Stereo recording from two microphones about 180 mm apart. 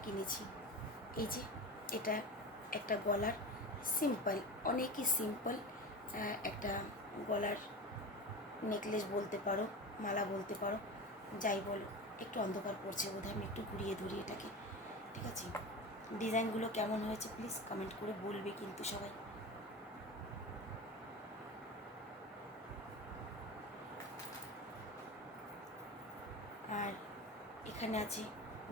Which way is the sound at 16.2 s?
40° left (ahead or behind).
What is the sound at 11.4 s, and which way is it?
A woman's voice, 50° left (ahead or behind).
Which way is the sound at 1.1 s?
55° left (ahead or behind).